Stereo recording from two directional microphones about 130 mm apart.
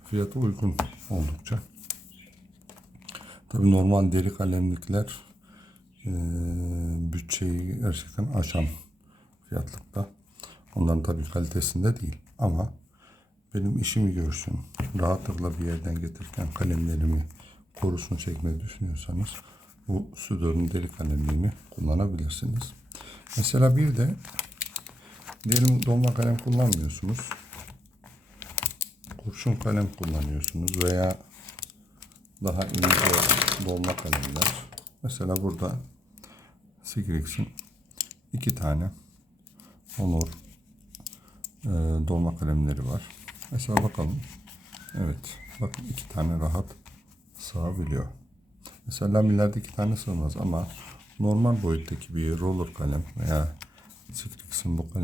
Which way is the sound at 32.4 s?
45° right (ahead or behind).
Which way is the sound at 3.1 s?
45° right (ahead or behind).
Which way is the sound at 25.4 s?
30° right (ahead or behind).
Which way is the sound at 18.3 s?
40° right (ahead or behind).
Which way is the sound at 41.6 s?
35° right (ahead or behind).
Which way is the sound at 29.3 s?
5° right (ahead or behind).